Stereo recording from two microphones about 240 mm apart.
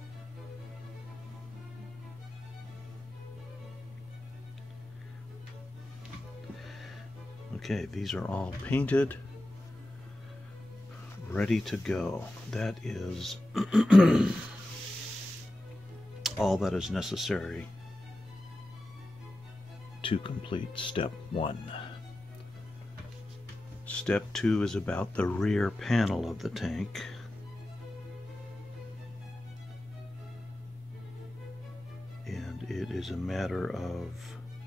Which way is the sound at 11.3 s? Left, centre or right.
Centre.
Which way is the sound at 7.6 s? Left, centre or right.
Centre.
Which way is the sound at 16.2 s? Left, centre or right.
Centre.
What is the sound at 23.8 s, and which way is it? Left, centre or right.
Speech, centre.